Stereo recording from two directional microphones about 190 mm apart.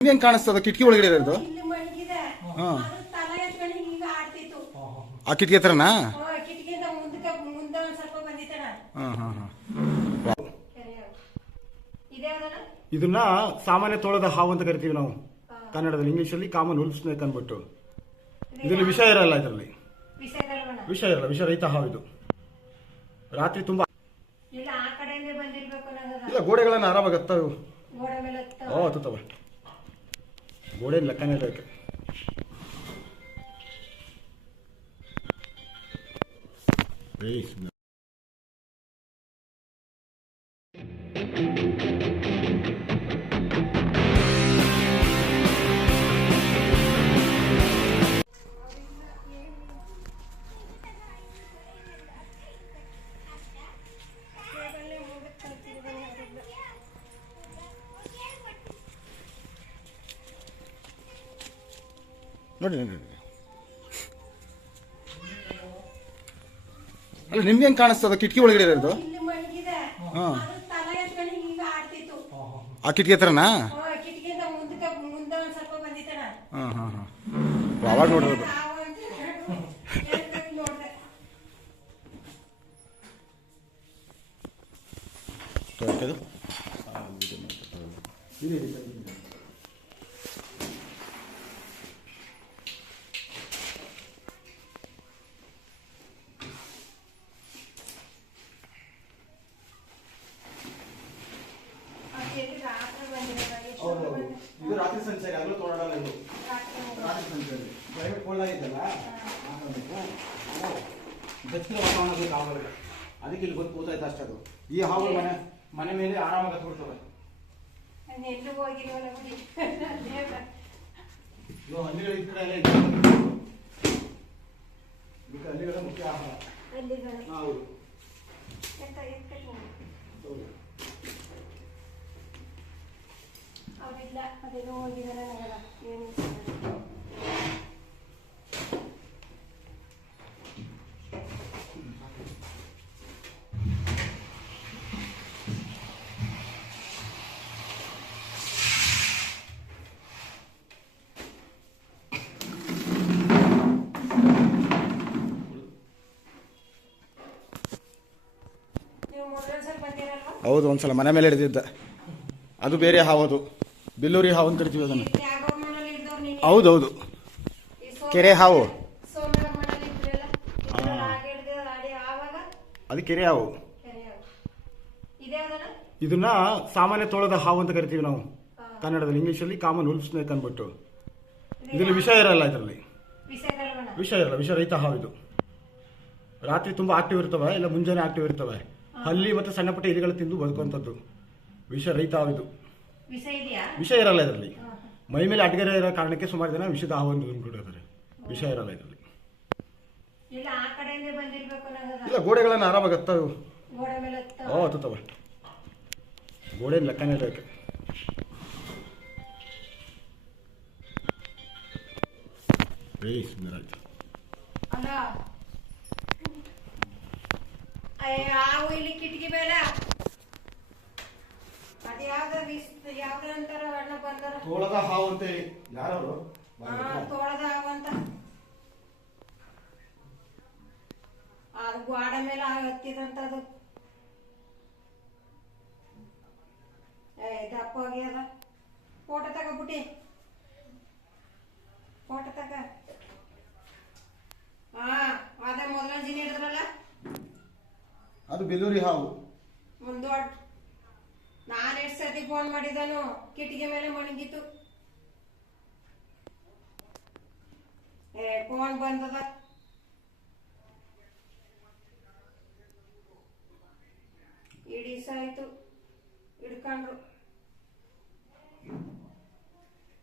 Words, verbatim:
ಹೆಂಗ್ ಕಾಣಿಸ್ತದ ಕಿಟಕಿ ಒಳಗಡೆ ಇರೋದು? ಆ ಕಿಟಕಿ ಹತ್ರನಾ? ಇದನ್ನ ಸಾಮಾನ್ಯ ತೋಳದ ಹಾವು ಅಂತ ಕರಿತೀವಿ ನಾವು ಕನ್ನಡದಲ್ಲಿ. ಇಂಗ್ಲಿಷ್ ಅಲ್ಲಿ ಕಾಮನ್ ವುಲ್ಫ್ ಸ್ನೇಕ್ ಅನ್ಬಿಟ್ಟು. ಇದರಲ್ಲಿ ವಿಷ ಇರಲ್ಲ, ಇದರಲ್ಲಿ ವಿಷ ಇರಲ್ಲ, ವಿಷರಹಿತ ಹಾವು ಇದು. ರಾತ್ರಿ ತುಂಬಾ ಇಲ್ಲ, ಗೋಡೆಗಳನ್ನ ಆರಾಮಾಗಿ ಹತ್ತವು. ಓ ಹತ್ತವ, ಗೋಡೆ ಲೆಕ್ಕನೇ ಬೇಕು. ನೋಡಿ ನೋಡಿ ಅಲ್ಲ, ನಿಮ್ಗೆ ಹೆಂಗ್ ಕಾಣಿಸ್ತದ ಕಿಟಕಿ ಒಳಗಡೆ ಇರೋದು? ಹಾಂ, ಆ ಕಿಟಕಿ ಹತ್ರನಾ? ಹಾಂ ಹಾಂ ಹಾಂ, ಅವಾಗ ನೋಡಿರೋದು. ಇದು ರಾತ್ರಿ ಸಂಚಾರಿ, ಆಗಲೂ ತೋಡಲ್ಲ. ಇದು ರಾತ್ರಿ ಸಂಚಾರಿ ಪ್ರೈವೇಟ್ ಕೋಲ್ ಆಗಿದ್ದಲ್ಲ, ಬೆಚ್ಚಲ ವಾತಾವರಣ ಬೇಕು ಹಾವುಗಳಿಗೆ. ಅದಕ್ಕೆ ಇಲ್ಲಿ ಬಂದು ಕೂತಾಯ್ತು ಅಷ್ಟೇ. ಅದು ಈ ಹಾವುಗಳು ಮನೆ ಮನೆ ಮೇಲೆ ಆರಾಮಾಗಿ ಹತ್ಬಿಡ್ತವೆ. ಹಳ್ಳಿಗಳ ಈ ಕಡೆ ಎಲ್ಲ ಹಳ್ಳಿಗಳ ಮುಖ್ಯ ಆಹಾರ. ಹೌದು, ಅವರಿಲ್ಲ, ಅದೇನೋ ಹೋಗಿದಾರೆ. ಏನು ಹೌದು, ಒಂದ್ಸಲ ಮನೆ ಮೇಲೆ ಹಿಡಿದಿದ್ದ. ಅದು ಬೇರೆ ಹಾವದು, ಬಿಲ್ಲೂರಿ ಹಾವು ಅಂತ ಕರಿತೀವಿ ಅದನ್ನು. ಹೌದೌದು, ಕೆರೆ ಹಾವು. ಅದು ಕೆರೆ ಹಾವು. ಇದನ್ನ ಸಾಮಾನ್ಯ ತೋಳದ ಹಾವು ಅಂತ ಕರಿತೀವಿ ನಾವು ಕನ್ನಡದಲ್ಲಿ. ಇಂಗ್ಲಿಷ್ ಅಲ್ಲಿ ಕಾಮನ್ ವುಲ್ಫ್ ಸ್ನೇಕ್ ಅನ್ಬಿಟ್ಟು. ಇದರಲ್ಲಿ ವಿಷ ಇರಲ್ಲ, ಇದರಲ್ಲಿ ವಿಷ ಇರಲ್ಲ, ವಿಷರಹಿತ ಹಾವು ಇದು. ರಾತ್ರಿ ತುಂಬಾ ಆಕ್ಟಿವ್ ಇರ್ತವೆ, ಇಲ್ಲ ಮುಂಜಾನೆ ಆಕ್ಟಿವ್ ಇರ್ತವೆ. ಹಲ್ಲಿ ಮತ್ತೆ ಸಣ್ಣ ಪುಟ್ಟ ಇಲಿಗಳು ತಿಂದು ಬದುಕುವಂಥದ್ದು. ವಿಷರಹಿತ ಹಾವು ಇದು. ವಿಷ ಇರಲ್ಲ ಇದರಲ್ಲಿ. ಮೈ ಮೇಲೆ ಅಡ್ಗೆರೆ ಇರೋ ಕಾರಣಕ್ಕೆ ಸುಮಾರು ಜನ ವಿಷದ ಹಾವು ಅಂದ್ಕೊಂಡಿರ್ತಾರೆ. ವಿಷ ಇರಲ್ಲ ಇದರಲ್ಲಿ. ಇಲ್ಲ, ಗೋಡೆಗಳನ್ನ ಆರಾಮಾಗಿ ಹತ್ತವು. ಓ ಹತ್ತವ, ಗೋಡೆ ಲೆಕ್ಕನೇ ಬೇಕು. ಏಯ್ ಸುಂದರ ಆಯ್ತು. ಹಾವು ಇಲ್ಲಿ ಕಿಟಕಿ ಮೇಲೆ ತೋಳದ ಹಾವು ಅಂತ ಹೇಳಿ ಯಾರು? ತೋಳದ ಹಾವು ಅಂತ ಅದು ಗೋಡೆ ಮೇಲೆ ಹತ್ತಿದಂತದು. ದಪ್ಪ ಆಗ್ಯದ. ಫೋಟೋ ತಗೋಬಿಟ್ಟಿ, ಫೋಟೋ ತಗ. ಹಾ, ಅದೇ ಮೊದಲ ಜಿನ ಹಿಡಿದ್ರಲ್ಲ, ಅದು ಬೆಲ್ಲೂರಿ ಹಾವು. ಒಂದು ನಾನು ಎಷ್ಟು ಸತಿ ಫೋನ್ ಮಾಡಿದನು, ಕಿಟಕಿ ಮೇಲೆ ಮಣಗಿತ್ತು. ಏ ಫೋನ್ ಬಂದದ. ಇಡೀ ಸಾಯ್ತು, ಹಿಡ್ಕೊಂಡ್ರು.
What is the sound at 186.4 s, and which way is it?
A man's voice, 10° left (ahead or behind).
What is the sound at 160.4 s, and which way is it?
A man's voice, centre (ahead or behind).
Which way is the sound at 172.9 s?
10° left (ahead or behind).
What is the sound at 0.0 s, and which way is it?
A man's voice, 15° left (ahead or behind).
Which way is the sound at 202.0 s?
15° left (ahead or behind).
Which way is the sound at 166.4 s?
25° left (ahead or behind).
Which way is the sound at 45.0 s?
Centre (ahead or behind).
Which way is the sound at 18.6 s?
10° left (ahead or behind).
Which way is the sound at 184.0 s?
10° left (ahead or behind).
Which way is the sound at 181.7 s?
10° left (ahead or behind).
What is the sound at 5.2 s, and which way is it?
A man's voice, 15° left (ahead or behind).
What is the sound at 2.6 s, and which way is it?
A man's voice, 15° left (ahead or behind).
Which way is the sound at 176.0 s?
10° left (ahead or behind).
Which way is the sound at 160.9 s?
20° left (ahead or behind).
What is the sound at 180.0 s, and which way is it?
A man's voice, 10° left (ahead or behind).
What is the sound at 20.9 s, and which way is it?
A man's voice, 10° left (ahead or behind).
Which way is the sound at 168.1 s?
15° left (ahead or behind).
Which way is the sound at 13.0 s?
10° left (ahead or behind).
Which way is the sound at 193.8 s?
10° left (ahead or behind).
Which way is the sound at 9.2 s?
10° left (ahead or behind).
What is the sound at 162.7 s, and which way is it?
A man's voice, 15° left (ahead or behind).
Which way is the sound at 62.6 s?
20° left (ahead or behind).